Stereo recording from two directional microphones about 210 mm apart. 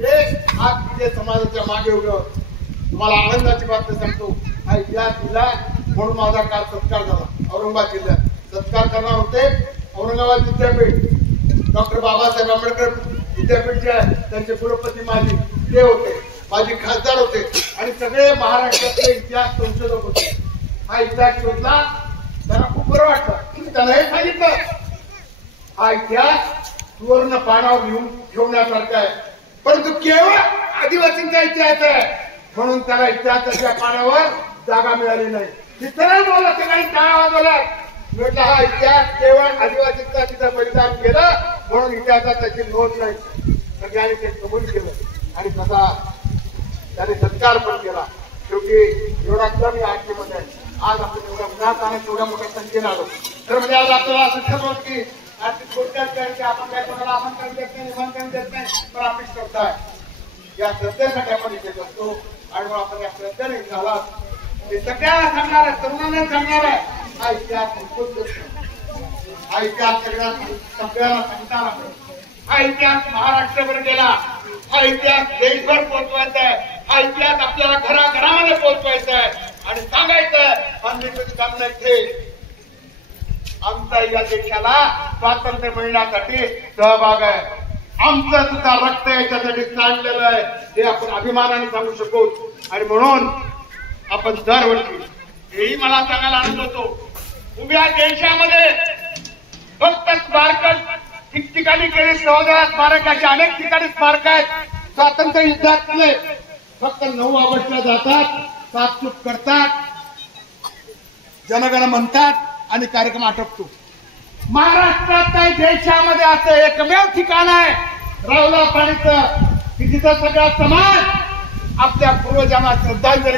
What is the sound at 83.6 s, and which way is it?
A man's voice, 15° right (ahead or behind).